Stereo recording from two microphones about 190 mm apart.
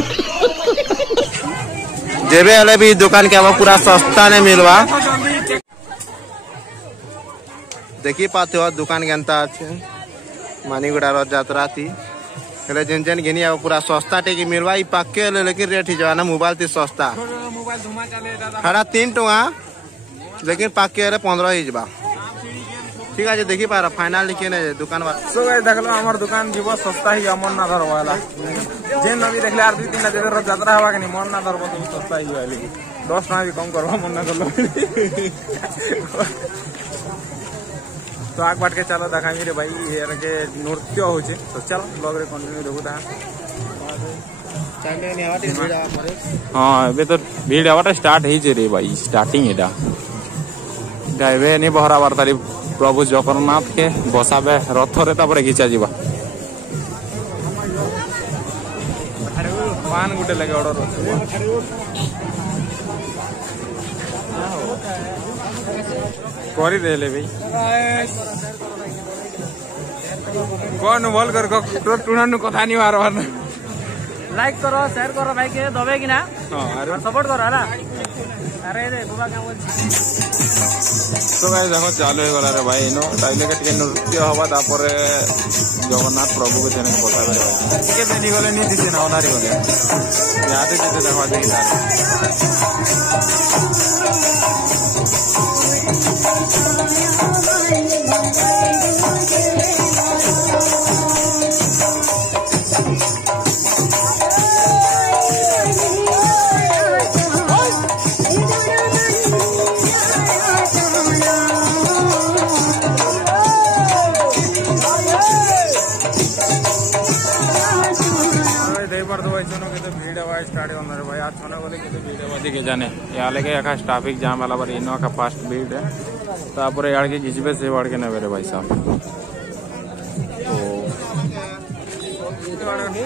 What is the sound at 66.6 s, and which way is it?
A man's voice, centre (ahead or behind).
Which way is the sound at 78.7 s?
15° left (ahead or behind).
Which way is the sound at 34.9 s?
35° left (ahead or behind).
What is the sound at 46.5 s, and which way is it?
Speech, 10° right (ahead or behind).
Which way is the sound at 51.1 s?
15° right (ahead or behind).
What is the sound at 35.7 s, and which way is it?
Speech, 15° left (ahead or behind).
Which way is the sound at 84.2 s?
15° right (ahead or behind).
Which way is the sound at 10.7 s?
Centre (ahead or behind).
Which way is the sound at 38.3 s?
15° left (ahead or behind).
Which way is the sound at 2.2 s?
Centre (ahead or behind).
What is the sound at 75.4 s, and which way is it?
A man's voice, 5° right (ahead or behind).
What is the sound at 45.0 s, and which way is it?
Speech, 40° left (ahead or behind).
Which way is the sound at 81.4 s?
20° right (ahead or behind).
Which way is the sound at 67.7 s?
65° left (ahead or behind).